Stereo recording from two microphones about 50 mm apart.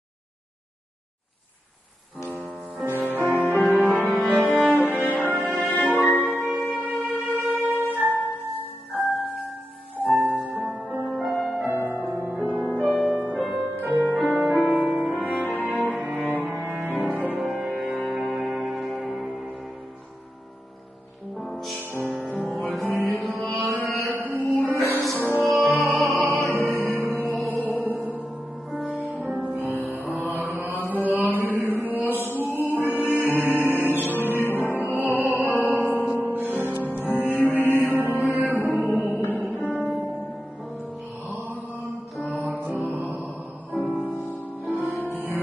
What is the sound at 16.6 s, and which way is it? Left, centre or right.
Music, right.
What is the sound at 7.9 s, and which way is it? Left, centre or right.
Music, right.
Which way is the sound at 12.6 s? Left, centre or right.
Left.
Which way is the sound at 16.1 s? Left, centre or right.
Right.